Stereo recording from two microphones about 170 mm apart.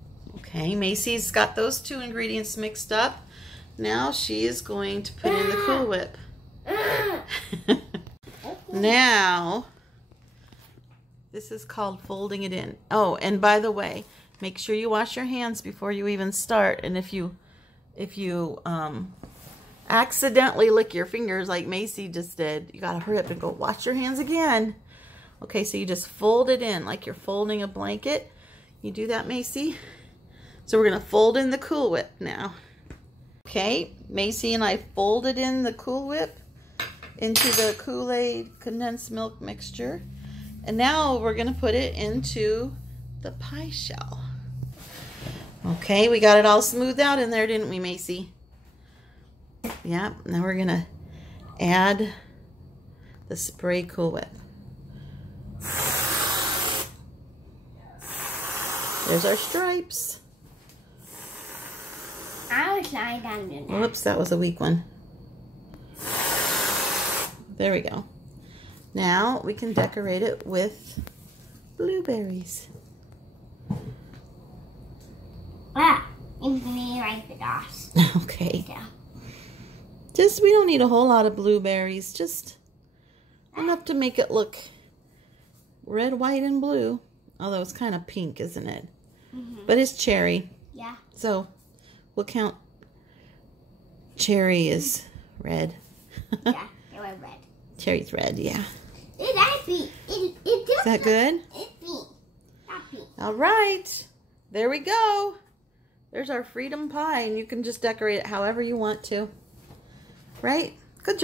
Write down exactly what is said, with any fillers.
Okay, Macy's got those two ingredients mixed up. Now she is going to put in the Cool Whip. Now, this is called folding it in. Oh, and by the way, make sure you wash your hands before you even start. And if you, if you um, accidentally lick your fingers like Macy just did, you gotta hurry up and go wash your hands again. Okay, so you just fold it in like you're folding a blanket. You do that, Macy? So we're gonna fold in the Cool Whip now. Okay, Macy and I folded in the Cool Whip into the Kool-Aid condensed milk mixture. And now we're gonna put it into the pie shell. Okay, we got it all smoothed out in there, didn't we, Macy? Yeah, now we're gonna add the spray Cool Whip. There's our stripes. I was lying down there. Whoops, that was a weak one. There we go. Now we can decorate it with blueberries. Ah, I'm gonna write the dots. Okay. Yeah. Just, we don't need a whole lot of blueberries. Just enough to make it look red, white, and blue. Although it's kind of pink, isn't it? Mm-hmm. But it's cherry. Yeah. So we'll count cherry is red. Yeah, they were red. Cherry's red, yeah. It is pink. It, it is that good? It's pink. Not pink. All right. There we go. There's our freedom pie, and you can just decorate it however you want to. Right?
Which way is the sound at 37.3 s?
Centre (ahead or behind).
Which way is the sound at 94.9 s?
40° right (ahead or behind).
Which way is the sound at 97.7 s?
40° right (ahead or behind).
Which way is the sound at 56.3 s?
25° right (ahead or behind).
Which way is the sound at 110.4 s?
15° right (ahead or behind).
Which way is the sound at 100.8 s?
40° right (ahead or behind).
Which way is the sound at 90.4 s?
Centre (ahead or behind).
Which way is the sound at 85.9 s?
40° right (ahead or behind).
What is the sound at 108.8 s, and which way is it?
Speech, 35° right (ahead or behind).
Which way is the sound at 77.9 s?
35° right (ahead or behind).